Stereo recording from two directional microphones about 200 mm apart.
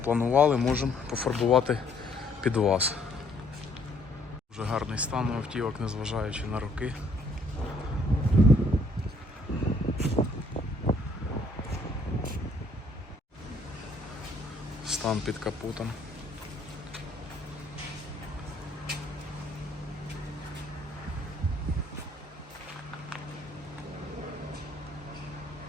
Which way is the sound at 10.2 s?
35° left (ahead or behind).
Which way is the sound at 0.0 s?
10° right (ahead or behind).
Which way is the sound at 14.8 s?
Centre (ahead or behind).